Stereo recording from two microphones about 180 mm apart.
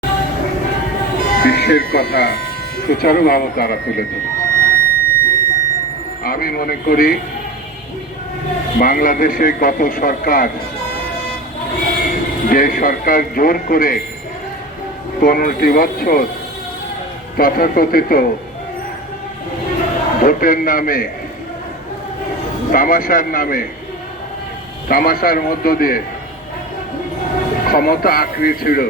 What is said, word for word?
বিশ্বের কথা সুচারুভাবে তারা তুলে ধরেছে। আমি মনে করি বাংলাদেশে গত সরকার, যে সরকার জোর করে পনেরোটি বছর তথাকথিত ভোটের নামে, তামাশার নামে, তামাশার মধ্য দিয়ে ক্ষমতা আঁকড়িয়েছিল,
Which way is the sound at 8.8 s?
50° left (ahead or behind).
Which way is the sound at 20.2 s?
50° left (ahead or behind).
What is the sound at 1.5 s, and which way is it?
Speech, 70° left (ahead or behind).